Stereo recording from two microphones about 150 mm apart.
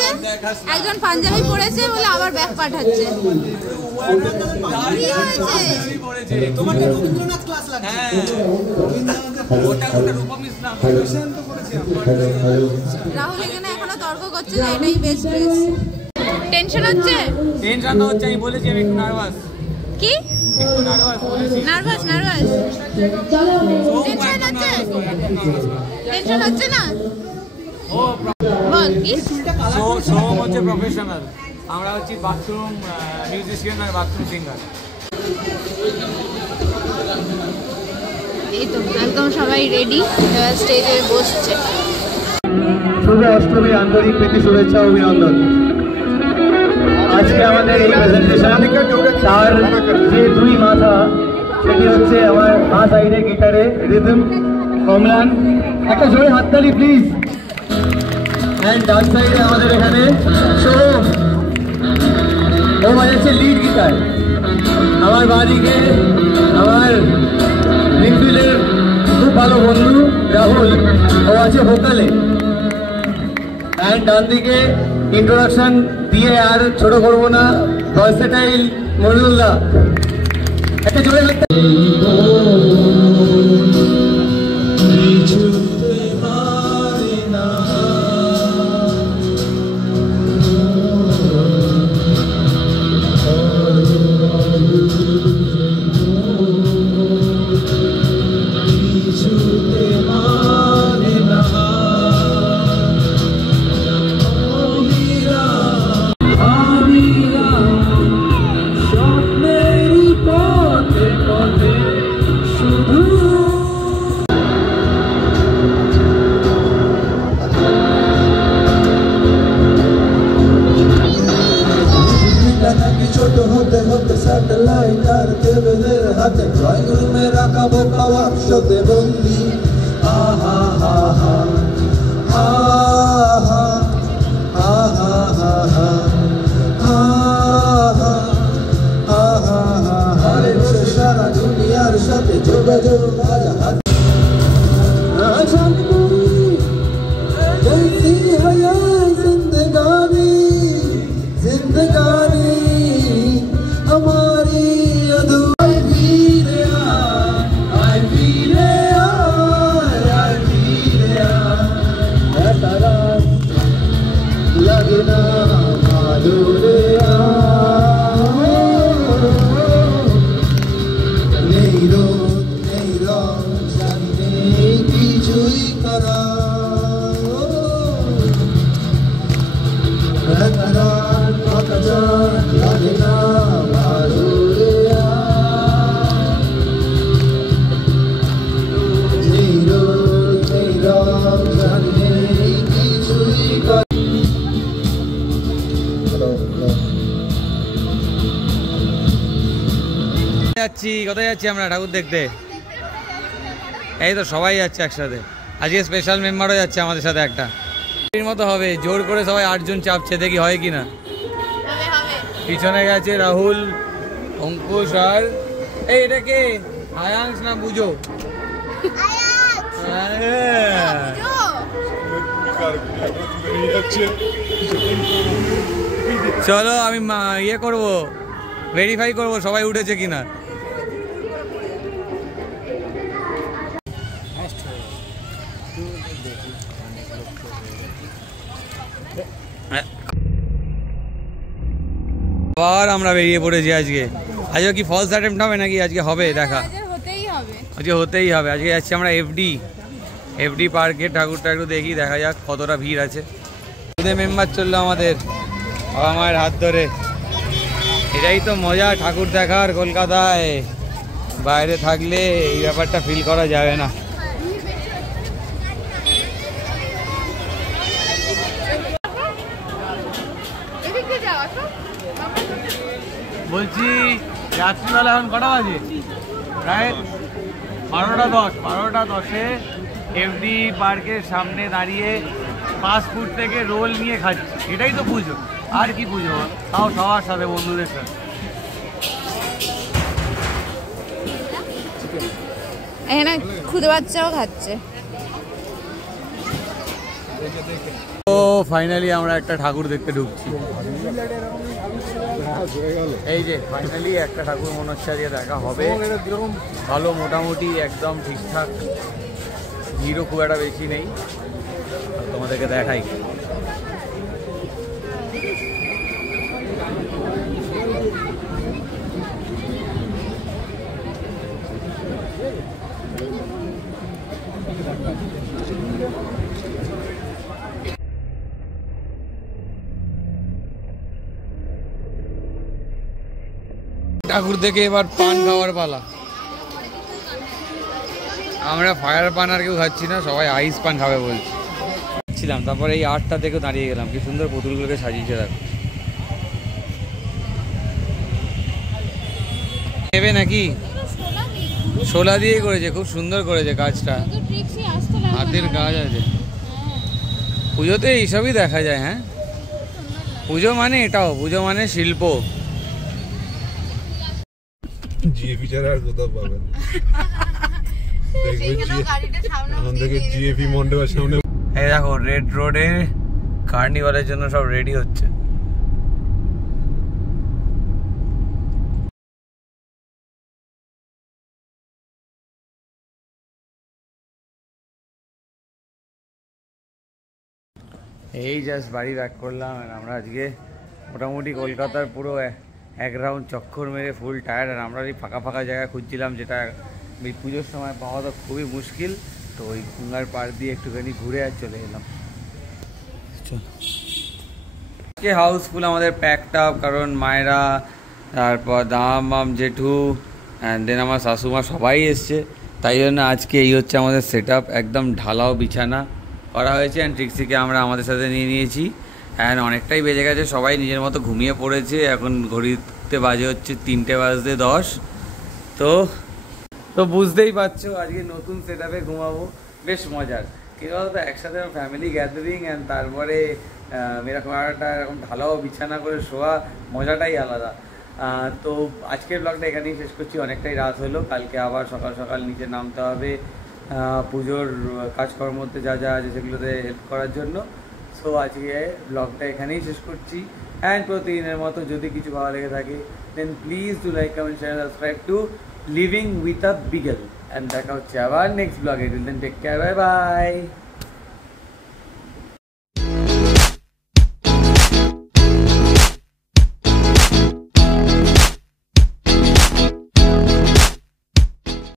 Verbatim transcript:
একজন পাঞ্জাবি পরেছে বলে আবার ব্যাগ পাঠাচ্ছে। কি হয়েছে? তোমাকে রবীন্দ্রনাথ ক্লাস লাগছে। হ্যাঁ ওটা ওটা রূপম ইসলাম সিদ্ধান্ত করেছে। রাহুল এখানে এখনো তর্ক করছে যে এটাই বেস্ট ড্রেস। টেনশন হচ্ছে? টেনশন তো হচ্ছে, আমি বলেছি আমি একটু নার্ভাস। কি একটু নার্ভাস বলেছি? নার্ভাস নার্ভাস টেনশন হচ্ছে? টেনশন হচ্ছে না? ও বল কি? সো সো হচ্ছে প্রফেশনাল, আমরা হচ্ছে বাথরুম মিউজিশিয়ান আর বাথরুম সিঙ্গার। এই তো একদম সবাই রেডি, এবার স্টেজে বসছে। শুভ অষ্টমীর আন্তরিক প্রীতি শুভেচ্ছা অভিনন্দন। আজকে আমাদের এই প্রেজেন্টেশন তার যে দুই মাথা, সেটি হচ্ছে আমার বাঁ সাইডে গিটারে রিদম কমলান, একটা জোরে হাততালি প্লিজ। এন্ড ডান সাইডে আমাদের এখানে সোহম, ও বাজাচ্ছে লিড গিটার। আমার বাদিকে আমার মিডফিল্ডের খুব ভালো বন্ধু রাহুল, ও আছে ভোকালে। এন্ড ডান দিকে ইন্ট্রোডাকশন দিয়ে আর ছোট করবো না, ভার্সেটাইল মনিরুল্লাহ, একটা জোরে হাততালি। ছোট হতে হতে স্যাটেলাইট আর টেবিলের হাতে ড্রয়িং রুমে রাখা বোকা ওয়ার্কশপে বন্দি। আহা হা হা আহা আহা হা হা আহা আহা হা বসে সারা দুনিয়ার সাথে যোগাযোগ করা হাত कैसी है ये जिंदगानी जिंदगानी हमारी अधूरी वीरे आए वीरे आए वीरे आए तारा लगना मालूरे नहीं रो नहीं रो जाने की जुई करा যাচ্ছি কোথায় যাচ্ছি আমরা ঠাকুর দেখতে? এই তো সবাই যাচ্ছে একসাথে। আজকে স্পেশাল মেম্বারও যাচ্ছে আমাদের সাথে একটা। এর মতো হবে জোর করে সবাই আটজন চাপছে, দেখি হয় কিনা। পিছনে গেছে রাহুল, অঙ্কুশ আর এই এটাকে আয়াংশ না বুঝো চলো আমি ইয়ে করবো, ভেরিফাই করবো সবাই উঠেছে কিনা। আবার আমরা বেরিয়ে পড়েছি আজকে। আজকে কি ফলস অ্যাটেম্পট হবে নাকি আজকে হবে দেখা? হতেই হবে আজকে, হতেই হবে আজকে। যাচ্ছি আমরা এফডি এফডি পার্কে, ঠাকুরটা একটু দেখি, দেখা যাক কতটা ভিড় আছে। দুধে মেম্বার চললো আমাদের বাবা মায়ের হাত ধরে। এটাই তো মজা ঠাকুর দেখার কলকাতায়, বাইরে থাকলে এই ব্যাপারটা ফিল করা যাবে না। বলছি রাত্রিবেলা এখন কটা বাজে? প্রায় বারোটা দশ বারোটা দশে এফডি পার্কের সামনে দাঁড়িয়ে ফাস্ট ফুড থেকে রোল নিয়ে খাচ্ছি। এটাই তো পুজো, আর কি পুজো? তাও সবার সাথে, বন্ধুদের সাথে। এখানে খুদে বাচ্চাও খাচ্ছে। তো ফাইনালি আমরা একটা ঠাকুর দেখতে ঢুকছি। এই যে ফাইনালি একটা ঠাকুর মনে হচ্ছে আজকে দেখা হবে। ভালো, মোটামুটি একদম ঠিকঠাক, ভিড়ও খুব একটা বেশি নেই। তোমাদেরকে দেখাই। ঠাকুর দেখে এবার পান খাওয়ার পালা। আমরা ফায়ার পান আর কেউ খাচ্ছি না, সবাই আইস পান খাবে বলছিলাম। তারপরে এই আটটা থেকে দাঁড়িয়ে গেলাম। কি সুন্দর পুতুলগুলোকে সাজিয়েছে দেখো। নেবে নাকি? শোলা দিয়ে করেছে, খুব সুন্দর করেছে কাজটা, হাতের কাজ আছে। পুজোতে এইসবই দেখা যায়। হ্যাঁ, পুজো মানে এটাও, পুজো মানে শিল্প। জিএপি ছাড়া আর কোথাও পাবেন। জিএপি মন্ডপের সামনে এই দেখো রেড রোডে কার্নিভালের জন্য সব রেডি হচ্ছে। এই জাস্ট বাড়ি ব্যাক করলাম। আর আমরা আজকে মোটামুটি কলকাতার পুরো এক রাউন্ড চক্কর মেরে ফুল টায়ার্ড। আর আমরা এই ফাঁকা ফাঁকা জায়গা খুঁজছিলাম, যেটা এই পুজোর সময় পাওয়া তো খুবই মুশকিল। তো ওই গঙ্গার পাড় দিয়ে একটুখানি ঘুরে আর চলে এলাম। আজকে হাউসফুল আমাদের প্যাকড আপ, কারণ মায়েরা, তারপর দাম মাম জেঠু অ্যান্ড দেন আমার শাশুমা সবাই এসছে। তাই জন্য আজকে এই হচ্ছে আমাদের সেট আপ। একদম ঢালাও বিছানা করা হয়েছে। অ্যান্ড ট্রিক্সিকে আমরা আমাদের সাথে নিয়ে নিয়েছি। অ্যান্ড অনেকটাই বেজে গেছে, সবাই নিজের মতো ঘুমিয়ে পড়েছে। এখন ঘড়িতে বাজে হচ্ছে তিনটে বাজতে দশ। তো তো বুঝতেই পারছো আজকে নতুন সেট আপে ঘুমাবো, বেশ মজার। কী বলতো, একসাথে ফ্যামিলি গ্যাদারিং অ্যান্ড তারপরে এরকম একটা এরকম ঢালাও বিছানা করে শোয়া, মজাটাই আলাদা। তো আজকের ব্লগটা এখানেই শেষ করছি। অনেকটাই রাত হলো, কালকে আবার সকাল সকাল নিচে নামতে হবে পুজোর কাজকর্মতে যা যা আছে সেগুলোতে হেল্প করার জন্য। সো আজকে ব্লগটা এখানেই শেষ করছি। অ্যান্ড প্রতিদিনের মতো যদি কিছু ভালো লেগে থাকে দেন please do like, comment, share, subscribe to living with a Beagle. And দেখা হচ্ছে আবার নেক্সট ব্লগে। Till then take care, bye bye.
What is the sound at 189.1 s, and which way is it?
Music, 30° left (ahead or behind).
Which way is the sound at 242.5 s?
5° right (ahead or behind).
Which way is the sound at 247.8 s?
5° left (ahead or behind).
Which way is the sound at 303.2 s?
25° left (ahead or behind).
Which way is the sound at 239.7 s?
5° left (ahead or behind).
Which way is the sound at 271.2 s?
20° right (ahead or behind).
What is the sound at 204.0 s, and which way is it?
Speech, 10° left (ahead or behind).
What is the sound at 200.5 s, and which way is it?
Speech, 5° left (ahead or behind).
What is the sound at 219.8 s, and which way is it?
Speech, 30° right (ahead or behind).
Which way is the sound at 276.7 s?
10° right (ahead or behind).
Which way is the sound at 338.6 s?
5° left (ahead or behind).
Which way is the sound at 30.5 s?
15° left (ahead or behind).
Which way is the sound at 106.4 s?
40° left (ahead or behind).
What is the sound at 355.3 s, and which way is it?
Speech, centre (ahead or behind).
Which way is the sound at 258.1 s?
5° left (ahead or behind).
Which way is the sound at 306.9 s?
25° left (ahead or behind).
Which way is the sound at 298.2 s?
Centre (ahead or behind).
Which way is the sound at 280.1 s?
10° left (ahead or behind).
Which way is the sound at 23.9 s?
15° left (ahead or behind).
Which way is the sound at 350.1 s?
Centre (ahead or behind).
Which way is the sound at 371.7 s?
5° left (ahead or behind).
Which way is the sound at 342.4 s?
Centre (ahead or behind).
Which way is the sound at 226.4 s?
10° left (ahead or behind).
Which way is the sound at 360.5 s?
10° left (ahead or behind).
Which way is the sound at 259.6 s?
10° left (ahead or behind).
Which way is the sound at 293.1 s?
5° right (ahead or behind).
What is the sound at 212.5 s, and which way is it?
Speech, 10° right (ahead or behind).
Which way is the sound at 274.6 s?
20° left (ahead or behind).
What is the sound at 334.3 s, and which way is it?
A man's voice, 10° left (ahead or behind).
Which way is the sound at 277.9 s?
Centre (ahead or behind).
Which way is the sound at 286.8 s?
10° left (ahead or behind).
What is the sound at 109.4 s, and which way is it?
Music, 40° left (ahead or behind).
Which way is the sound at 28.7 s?
25° right (ahead or behind).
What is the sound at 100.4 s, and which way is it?
Music, 35° left (ahead or behind).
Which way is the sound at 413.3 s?
15° left (ahead or behind).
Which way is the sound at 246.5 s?
90° left.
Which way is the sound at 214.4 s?
30° right (ahead or behind).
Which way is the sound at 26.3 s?
10° left (ahead or behind).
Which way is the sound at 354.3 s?
45° right (ahead or behind).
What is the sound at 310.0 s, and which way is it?
Speech, 25° left (ahead or behind).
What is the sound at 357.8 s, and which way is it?
Speech, 5° left (ahead or behind).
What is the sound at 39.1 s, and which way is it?
Speech, 5° right (ahead or behind).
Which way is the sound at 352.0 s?
Centre (ahead or behind).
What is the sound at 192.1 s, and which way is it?
Music, 30° left (ahead or behind).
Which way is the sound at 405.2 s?
10° left (ahead or behind).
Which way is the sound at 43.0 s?
15° left (ahead or behind).